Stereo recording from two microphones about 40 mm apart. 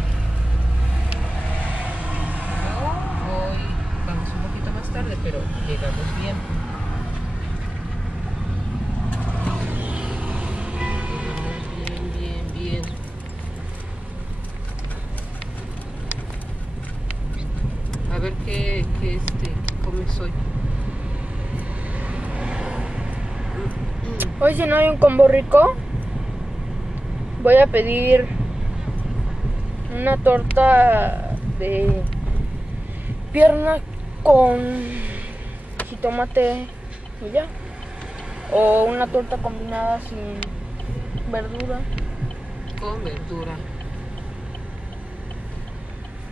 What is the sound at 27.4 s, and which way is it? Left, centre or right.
Speech, right.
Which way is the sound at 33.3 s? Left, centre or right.
Right.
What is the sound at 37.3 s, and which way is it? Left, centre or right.
Speech, right.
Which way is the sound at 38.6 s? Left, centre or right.
Right.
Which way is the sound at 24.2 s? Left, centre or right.
Right.